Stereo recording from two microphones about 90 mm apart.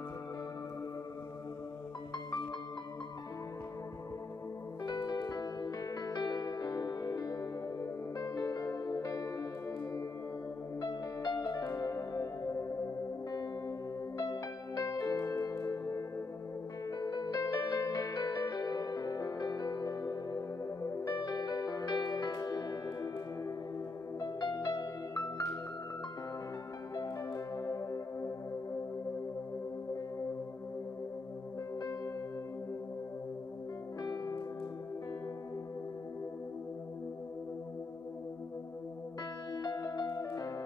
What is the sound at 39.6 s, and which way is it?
Music, 45° left (ahead or behind).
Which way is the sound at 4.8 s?
50° left (ahead or behind).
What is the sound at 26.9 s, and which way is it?
Music, 40° left (ahead or behind).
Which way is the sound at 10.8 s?
45° left (ahead or behind).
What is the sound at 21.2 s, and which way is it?
Music, 50° left (ahead or behind).